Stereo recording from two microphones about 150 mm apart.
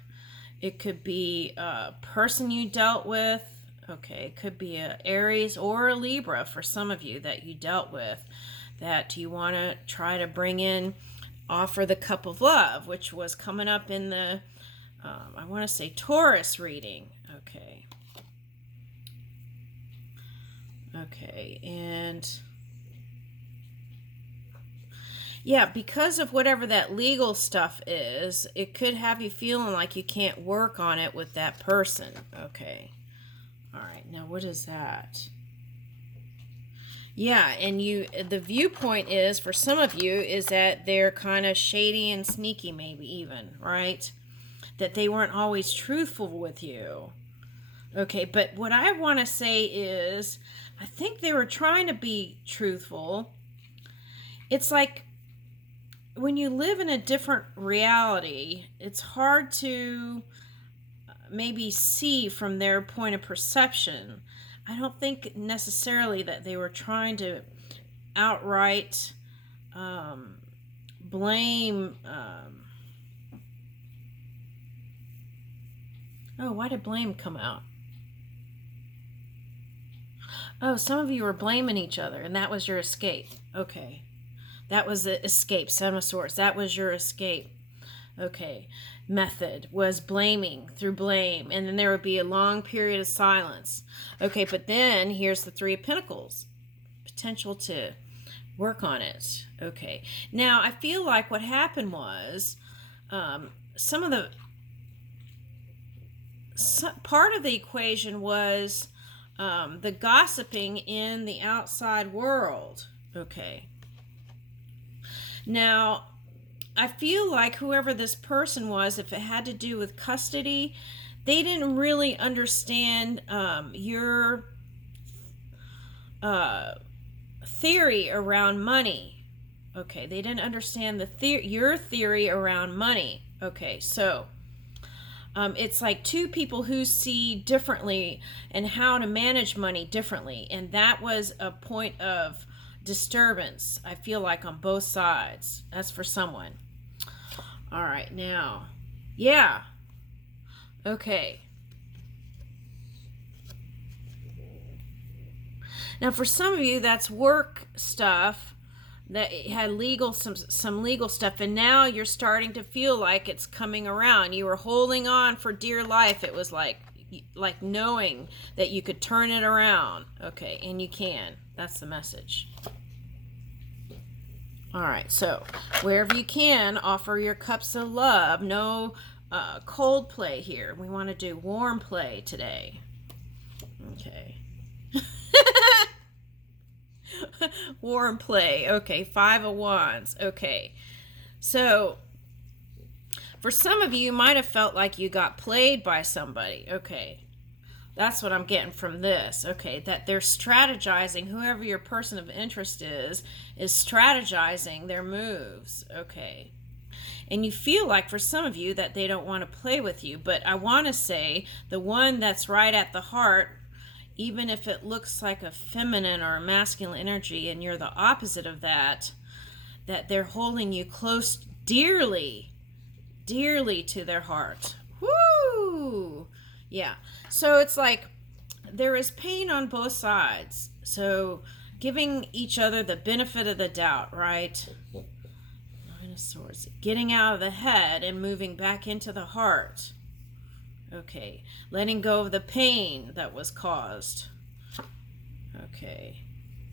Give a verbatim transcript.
It could be a person you dealt with. Okay, it could be a Aries or a Libra for some of you that you dealt with, that you want to try to bring in, offer the cup of love, which was coming up in the, um, I want to say Taurus reading. Okay. Okay, and yeah, because of whatever that legal stuff is, it could have you feeling like you can't work on it with that person. Okay. All right, now what is that? Yeah, and you, the viewpoint is, for some of you, is that they're kind of shady and sneaky, maybe even, right? That they weren't always truthful with you. Okay, but what I want to say is, I think they were trying to be truthful. It's like, when you live in a different reality, it's hard to maybe see from their point of perception. I don't think necessarily that they were trying to outright um, blame. Um, oh, why did blame come out? Oh, some of you were blaming each other, and that was your escape. Okay. That was the escape, Seven of Swords. That was your escape. Okay. Method was blaming through blame. And then there would be a long period of silence. Okay, but then here's the Three of Pentacles. Potential to work on it. Okay. Now, I feel like what happened was um, some of the... Some, part of the equation was um, the gossiping in the outside world. Okay. Now, I feel like whoever this person was, if it had to do with custody, they didn't really understand um, your uh, theory around money. Okay, they didn't understand the, the your theory around money. Okay, so um, it's like two people who see differently and how to manage money differently, and that was a point of disturbance, I feel like, on both sides. That's for someone. All right, now, yeah, okay. Now, for some of you, that's work stuff that had legal, some some legal stuff, and now you're starting to feel like it's coming around. You were holding on for dear life. It was like, like knowing that you could turn it around. Okay, and you can. That's the message. All right, so wherever you can, offer your cups of love. No uh, cold play here. We want to do warm play today. Okay. Warm play. Okay, Five of Wands. Okay. So, for some of you, you might have felt like you got played by somebody. Okay. That's what I'm getting from this. Okay, that they're strategizing, whoever your person of interest is, is strategizing their moves. Okay. And you feel like, for some of you, that they don't want to play with you. But I want to say, the one that's right at the heart, even if it looks like a feminine or a masculine energy, and you're the opposite of that, that they're holding you close, dearly, dearly to their heart. Woo! Yeah. So it's like there is pain on both sides. So giving each other the benefit of the doubt, right? Nine of Swords. Getting out of the head and moving back into the heart. Okay. Letting go of the pain that was caused. Okay.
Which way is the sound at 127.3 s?
40° right (ahead or behind).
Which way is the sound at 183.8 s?
40° right (ahead or behind).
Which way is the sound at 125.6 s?
40° right (ahead or behind).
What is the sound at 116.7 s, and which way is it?
Speech, 50° right (ahead or behind).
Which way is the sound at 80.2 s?
35° right (ahead or behind).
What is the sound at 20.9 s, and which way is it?
Speech, 45° right (ahead or behind).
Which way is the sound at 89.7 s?
35° right (ahead or behind).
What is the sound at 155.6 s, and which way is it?
Speech, 35° right (ahead or behind).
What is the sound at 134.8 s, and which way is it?
Speech, 40° right (ahead or behind).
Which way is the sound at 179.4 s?
35° right (ahead or behind).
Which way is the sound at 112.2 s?
50° right (ahead or behind).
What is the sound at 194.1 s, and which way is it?
A woman's voice, 45° right (ahead or behind).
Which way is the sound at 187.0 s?
40° right (ahead or behind).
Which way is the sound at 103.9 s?
50° right (ahead or behind).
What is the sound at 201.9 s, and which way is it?
A woman's voice, 40° right (ahead or behind).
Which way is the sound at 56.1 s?
40° right (ahead or behind).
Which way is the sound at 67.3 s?
40° right (ahead or behind).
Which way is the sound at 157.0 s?
40° right (ahead or behind).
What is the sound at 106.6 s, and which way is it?
A woman's voice, 50° right (ahead or behind).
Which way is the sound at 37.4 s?
65° right (ahead or behind).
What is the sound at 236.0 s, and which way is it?
Speech, 40° right (ahead or behind).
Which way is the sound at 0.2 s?
35° right (ahead or behind).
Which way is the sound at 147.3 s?
40° right (ahead or behind).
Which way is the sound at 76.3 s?
45° right (ahead or behind).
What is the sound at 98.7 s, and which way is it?
A woman's voice, 60° right (ahead or behind).